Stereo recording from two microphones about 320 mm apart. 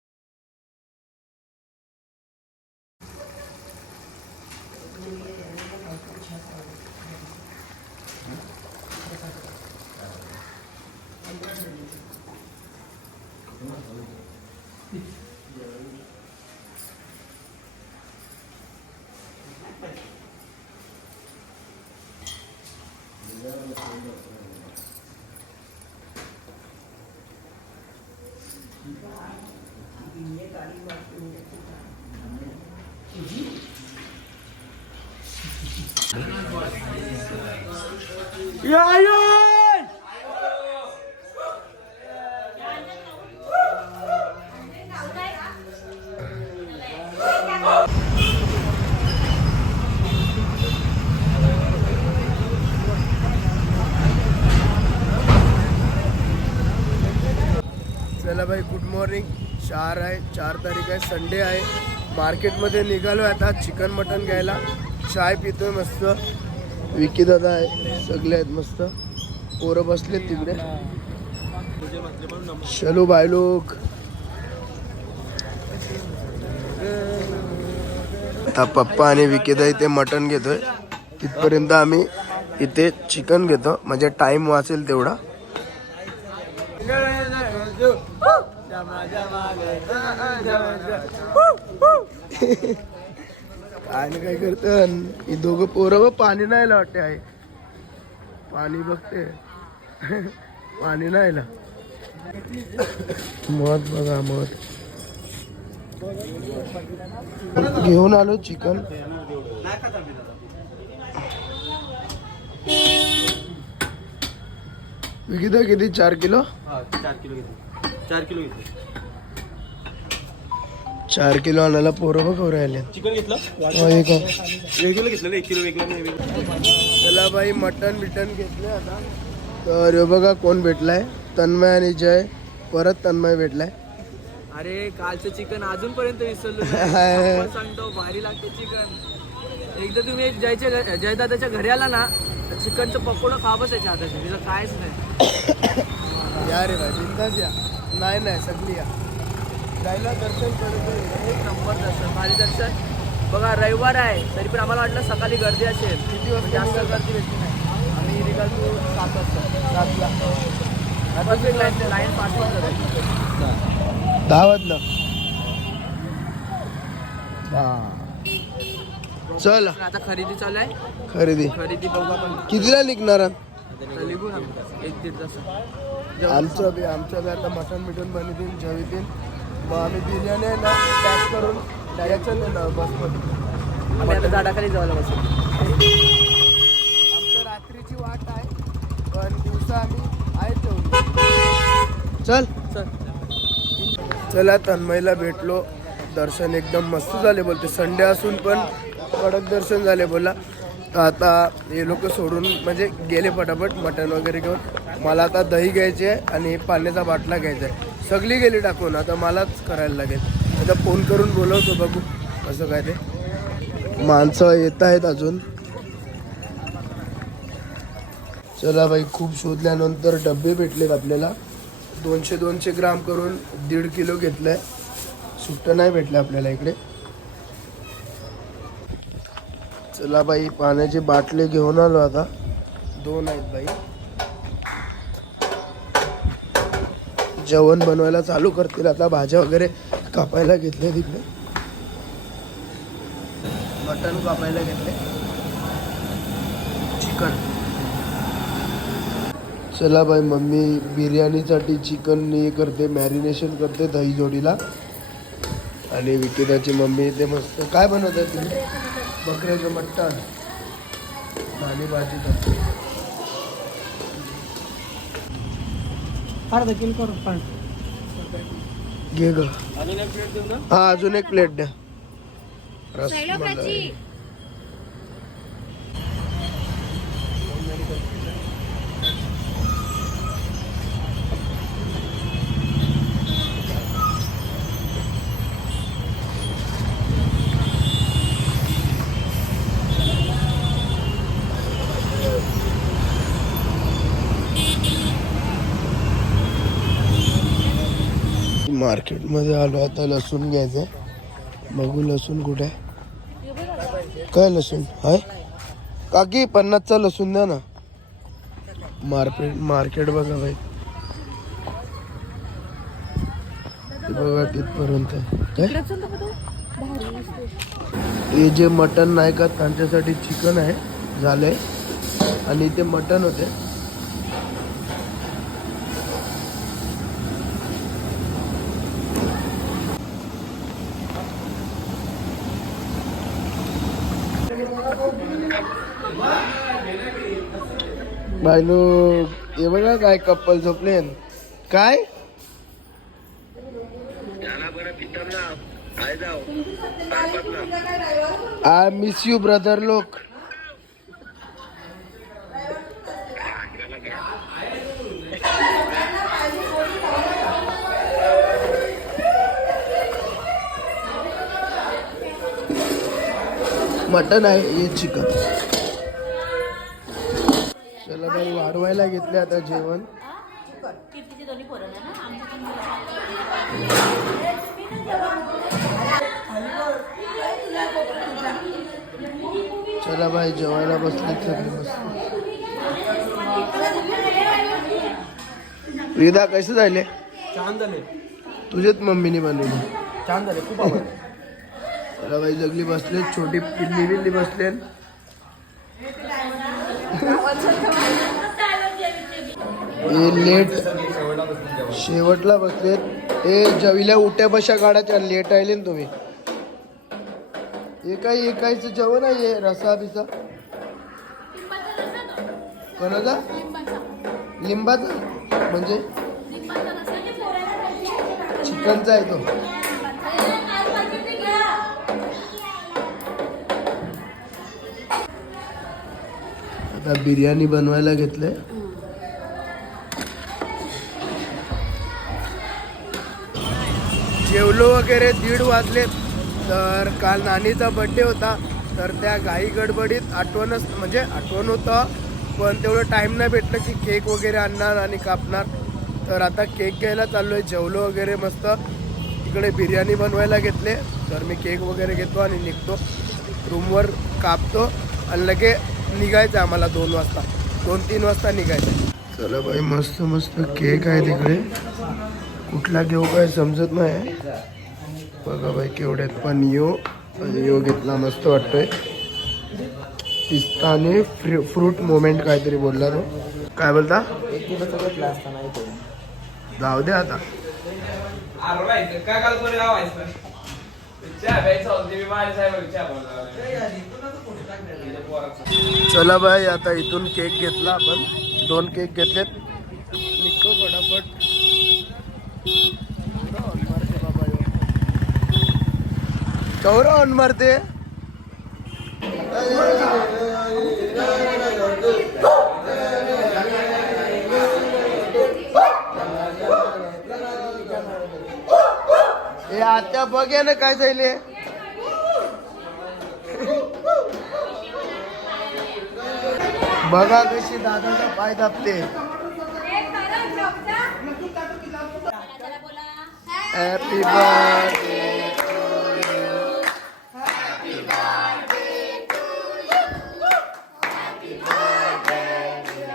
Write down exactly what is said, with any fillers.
Yeah, yeah. चला भाई, good morning. चार आहे चार तारीख आहे, संडे आहे. मार्केटमध्ये निघालो आहे आता चिकन मटन घ्यायला. चाय पितोय मस्त. विकी दादा आहे, सगळे आहेत मस्त. पोरं बसले तिकडे. चलो भाई लोग, आता पप्पा आणि विकी दादा इथे मटन घेतोय. तिथपर्यंत आम्ही इथे चिकन घेतो, म्हणजे टाइम वाचेल तेवढा. काय ना काय करत ही दोघं पोरं. पाणी नाही वाटते आहे, पाणी बघते. पाणी नाही मध बघा, मध घेऊन आलो चिकन. किती किती चार किलो चार किलो चार किलो चार किलो आणायला पोरं बघ राहिले. चिकन घेतलं वेगळं घेतलं एक किलो वेगळं. त्याला बाई मटन बिटन घेतले आता. तर बघा कोण भेटलाय, तन्मय आणि जय. परत तन्मय भेटलाय. अरे कालचं चिकन अजूनपर्यंत विसरलो सांगतो, भारी लागतं चिकन. एकदा तुम्ही जयच्या जयदादाच्या घरी आला ना, चिकनचं पकोडं खा बसायच्या हाताचे, तिला कायच नाही. या रे भाई, बिंदास या. नाही नाही सगळी या. जायला दर्शन करतो, एक नंबर दर्शन, भारी दर्शन. बघा रविवार आहे तरी पण आम्हाला वाटलं सकाळी गर्दी असेल. किती वाजता? जास्त गर्दी भेटली नाही. आम्ही निघालो सात वाजता सातला. लाईन लाईन पाच वाजता दहा वाजलं. हा चल आता खरेदी चालू आहे. खरेदी खरेदी बघू आपण कितीला निघणार. एक दीड तास. आमचं बी आमचं बी आता मटन बिटन बनवतील, जेवितील. मग आम्ही बिर्याणी आहे ना पॅक करून डायरेक्ट ना बसमध्ये आम्ही आता झाडाखाली जायला बसू. आमचं रात्रीची वाट आहे, पण दिवसा आम्ही आहे ठेवली. चल चल चला. तन्मयला भेटलो. दर्शन एकदम मस्त झाले बोलते. संडे असून पण कडक दर्शन झाले बोला. आता हे लोक सोडून म्हणजे गेले पटापट मटण वगैरे घेऊन. मला आता दही घ्यायचे आहे आणि पाण्याचा बाटला घ्यायचा आहे. सगळी गेली टाकून, आता मलाच करायला लागेल. आता फोन करून बोलवतो, बघू कसं काय ते. माणसं येत आहेत अजून. चला बाई, खूप शोधल्यानंतर डबे भेटलेत आपल्याला. दोनशे दोनशे ग्राम करून दीड किलो घेतलंय. सुट्टं नाही भेटलं आपल्याला इकडे. चला बाई, पाण्याची बाटली घेऊन आलो आता. दोन आहेत बाई. जेवण बनवायला चालू करतील आता. भाज्या वगैरे कापायला घेतले तिकडे. मटण कापायला घेतले, चिकन. चला बाई, मम्मी बिर्याणीसाठी चिकन हे करते, मॅरिनेशन करते दही जोडीला. आणि विकिताची मम्मी ते मस्त काय बनवतात तुम्ही. बकऱ्याचं मटण आणि भाजी करते. अर्धा किलो करून घे ग. हा अजून एक प्लेट द्या. रसमलाई मार्केट मध्ये आलो आता लसूण घ्यायचं. बघू लसूण कुठे काय लसूण हाय काकी पन्नासचा लसूण द्या ना. मार्केट मार्केट बघा भाई बघा तिथपर्यंत हे जे मटन नाही का त्यांच्यासाठी चिकन आहे झालंय आणि ते मटन होते. बायलो हे बघा काय कपल झोपले काय आय मिस यू ब्रदर लोक. मटन आहे हे चिकन. चला बाई वाढवायला घेतले आता जेवण. चला बाई जेवायला बसले सगळे मस्त. रिदा कसे झाले? छान झाले. तुझेच मम्मीने बनवले. छान झाले खूप आवडले. चला बाई जगली बसले छोटी पिल्ली बिल्ली बसले. लेट शेवटला बसलेत. हे जवीला उठ्या बशा काढायच्या लेट आले ना तुम्ही. हे काय हे कायच जेवण आहे रसा बिसा कोणाचा लिंबाचा म्हणजे चिकनचा आहे तो. आता बिर्याणी बनवायला घेतलंय. जेवलो वगैरे दीड वाजले. तर काल नानीचा बड्डे होता तर त्या घाई गडबडीत आठवणच म्हणजे आठवण होतं पण तेवढं टाईम नाही भेटलं की केक वगैरे आणणार आणि कापणार. तर आता केक घ्यायला चाललो आहे. जेवलो वगैरे मस्त. तिकडे बिर्याणी बनवायला घेतले तर मी केक वगैरे घेतो आणि निघतो रूमवर कापतो आणि लगे निघायचं आम्हाला दोन वाजता दोन तीन वाजता निघायचं. चला बाई मस्त मस्त केक आहे तिकडे. कुठला घेऊ काय समजत नाही. बघा बाई केवढ्यात पण यो यो घेतला मस्त वाटतोय. पिस्ताने फ्रूट मोमेंट काहीतरी बोलला तो. काय बोलता जाऊ दे आता. चला बाई आता इथून केक घेतला आपण. दोन केक घेतलेत. निघतो फटाफट. चौरा ऑन मारते. हे आता बघ्या ना काय जायले. बघा कशी दादाचा पाय दाबते. Happy birthday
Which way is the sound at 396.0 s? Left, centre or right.
Centre.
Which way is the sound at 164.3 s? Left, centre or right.
Centre.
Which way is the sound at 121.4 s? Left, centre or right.
Centre.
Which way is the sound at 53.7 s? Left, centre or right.
Centre.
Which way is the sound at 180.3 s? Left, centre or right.
Centre.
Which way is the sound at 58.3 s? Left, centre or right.
Centre.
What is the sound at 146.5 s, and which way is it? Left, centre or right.
Speech, centre.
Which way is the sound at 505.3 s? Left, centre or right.
Centre.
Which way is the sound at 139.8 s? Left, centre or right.
Right.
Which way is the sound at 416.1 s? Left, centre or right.
Centre.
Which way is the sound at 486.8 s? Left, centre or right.
Centre.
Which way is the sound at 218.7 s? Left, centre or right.
Centre.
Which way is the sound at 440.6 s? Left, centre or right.
Centre.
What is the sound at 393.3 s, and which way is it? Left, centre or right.
Speech, centre.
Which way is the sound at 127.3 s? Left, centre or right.
Centre.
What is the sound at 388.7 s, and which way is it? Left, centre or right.
A man's voice, left.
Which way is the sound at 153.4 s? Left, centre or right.
Centre.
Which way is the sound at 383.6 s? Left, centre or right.
Centre.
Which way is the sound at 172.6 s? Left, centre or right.
Centre.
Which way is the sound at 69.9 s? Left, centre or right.
Centre.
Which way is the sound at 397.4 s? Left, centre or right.
Centre.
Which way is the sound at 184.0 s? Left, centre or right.
Centre.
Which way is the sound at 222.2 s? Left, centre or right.
Centre.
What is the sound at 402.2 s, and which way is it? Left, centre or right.
Speech, left.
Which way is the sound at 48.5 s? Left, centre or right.
Centre.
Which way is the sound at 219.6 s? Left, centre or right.
Centre.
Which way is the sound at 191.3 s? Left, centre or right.
Centre.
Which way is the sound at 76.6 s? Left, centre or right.
Centre.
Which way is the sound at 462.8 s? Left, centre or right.
Centre.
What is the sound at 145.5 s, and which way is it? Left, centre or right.
Cough, left.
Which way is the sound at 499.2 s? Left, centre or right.
Centre.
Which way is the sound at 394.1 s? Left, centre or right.
Centre.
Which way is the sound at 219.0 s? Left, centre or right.
Centre.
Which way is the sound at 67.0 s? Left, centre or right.
Centre.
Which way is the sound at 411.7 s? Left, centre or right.
Centre.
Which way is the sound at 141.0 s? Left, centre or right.
Left.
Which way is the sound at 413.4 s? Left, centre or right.
Centre.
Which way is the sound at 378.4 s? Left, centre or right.
Centre.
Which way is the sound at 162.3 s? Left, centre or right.
Centre.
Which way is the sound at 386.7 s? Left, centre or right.
Left.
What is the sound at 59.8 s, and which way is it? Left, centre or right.
Speech, centre.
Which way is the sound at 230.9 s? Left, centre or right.
Centre.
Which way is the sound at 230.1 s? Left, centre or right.
Centre.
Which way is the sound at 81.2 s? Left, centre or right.
Centre.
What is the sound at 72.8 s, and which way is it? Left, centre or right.
Speech, centre.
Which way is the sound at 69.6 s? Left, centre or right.
Centre.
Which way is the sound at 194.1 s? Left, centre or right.
Centre.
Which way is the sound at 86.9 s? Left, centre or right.
Centre.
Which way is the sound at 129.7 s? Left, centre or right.
Centre.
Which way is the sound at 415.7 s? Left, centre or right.
Centre.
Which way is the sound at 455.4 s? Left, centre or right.
Centre.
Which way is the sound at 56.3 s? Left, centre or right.
Centre.